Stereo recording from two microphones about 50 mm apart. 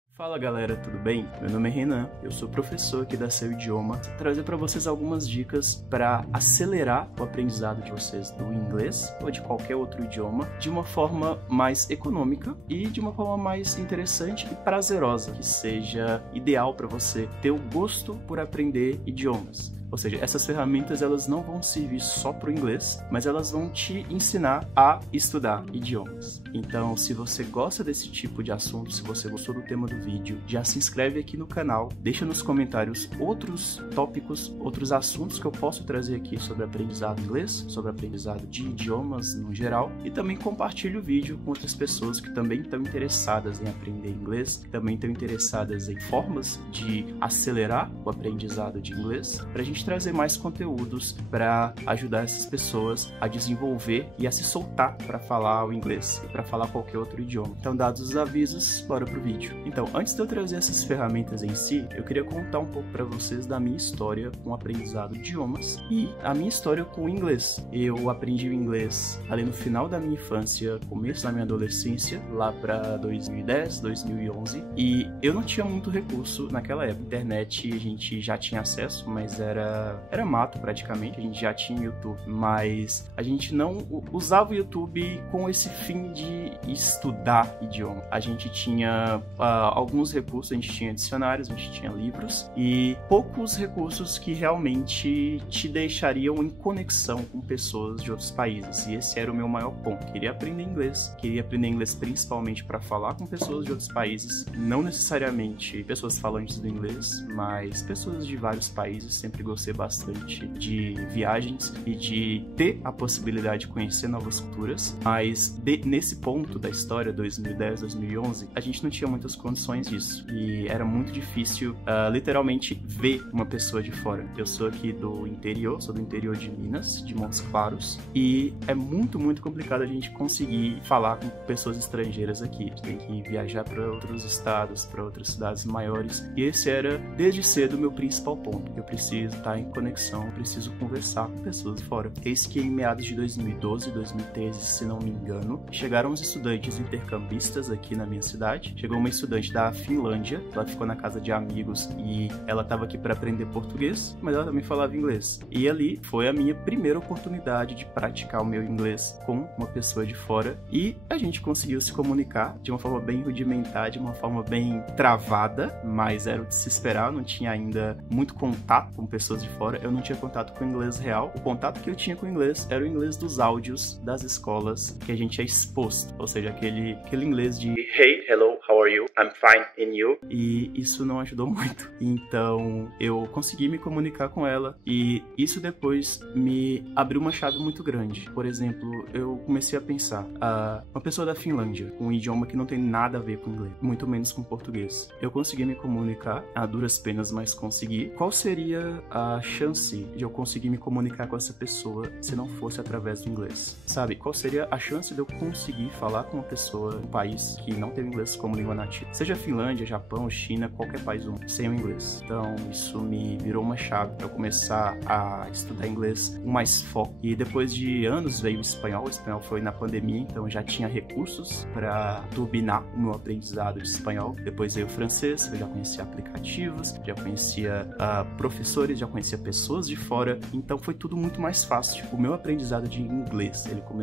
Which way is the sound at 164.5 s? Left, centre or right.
Right.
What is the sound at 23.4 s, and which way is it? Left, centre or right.
Speech, right.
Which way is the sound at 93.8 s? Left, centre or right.
Centre.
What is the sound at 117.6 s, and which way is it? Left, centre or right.
Speech, right.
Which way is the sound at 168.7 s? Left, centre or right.
Right.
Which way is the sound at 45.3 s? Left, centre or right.
Centre.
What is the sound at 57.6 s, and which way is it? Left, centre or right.
Speech, right.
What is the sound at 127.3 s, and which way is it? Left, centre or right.
Speech, right.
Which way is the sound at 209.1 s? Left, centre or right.
Right.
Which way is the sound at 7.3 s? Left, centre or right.
Right.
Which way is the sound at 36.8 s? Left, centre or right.
Centre.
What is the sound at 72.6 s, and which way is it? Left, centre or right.
Speech, centre.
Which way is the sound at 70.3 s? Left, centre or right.
Right.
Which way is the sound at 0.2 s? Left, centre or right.
Right.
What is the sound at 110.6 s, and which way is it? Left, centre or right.
Speech, right.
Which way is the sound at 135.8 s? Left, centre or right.
Right.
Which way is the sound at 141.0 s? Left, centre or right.
Right.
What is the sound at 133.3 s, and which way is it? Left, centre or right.
Speech, right.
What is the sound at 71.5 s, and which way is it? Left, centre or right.
Speech, right.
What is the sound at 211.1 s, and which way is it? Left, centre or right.
Speech, right.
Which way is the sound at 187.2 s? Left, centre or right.
Right.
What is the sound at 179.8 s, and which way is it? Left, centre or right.
Speech, right.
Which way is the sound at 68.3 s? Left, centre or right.
Right.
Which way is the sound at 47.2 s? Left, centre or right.
Right.